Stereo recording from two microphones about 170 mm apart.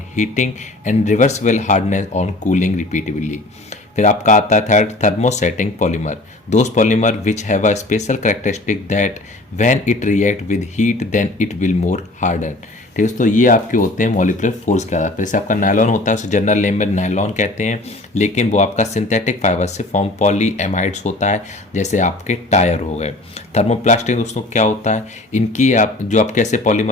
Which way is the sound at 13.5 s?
50° left (ahead or behind).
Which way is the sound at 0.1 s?
45° left (ahead or behind).